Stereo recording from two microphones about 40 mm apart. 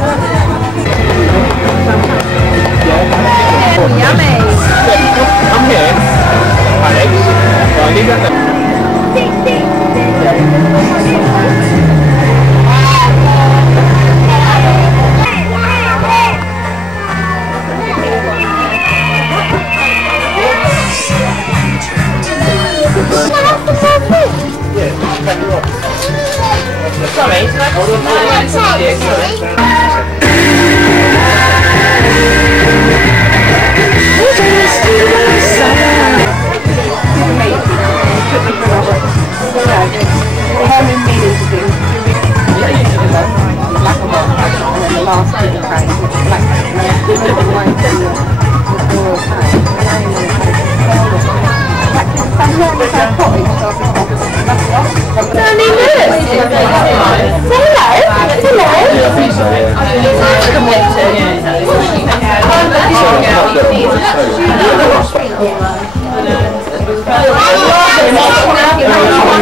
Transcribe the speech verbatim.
Oh, yummy. Come here, Alex. Right, leave that there. Sorry, it's like hold on, hold on.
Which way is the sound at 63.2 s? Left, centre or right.
Centre.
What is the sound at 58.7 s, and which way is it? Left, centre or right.
Chatter, centre.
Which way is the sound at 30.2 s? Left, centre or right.
Left.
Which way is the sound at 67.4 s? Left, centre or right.
Centre.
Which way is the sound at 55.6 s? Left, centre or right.
Centre.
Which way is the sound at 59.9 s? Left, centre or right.
Centre.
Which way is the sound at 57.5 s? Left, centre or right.
Centre.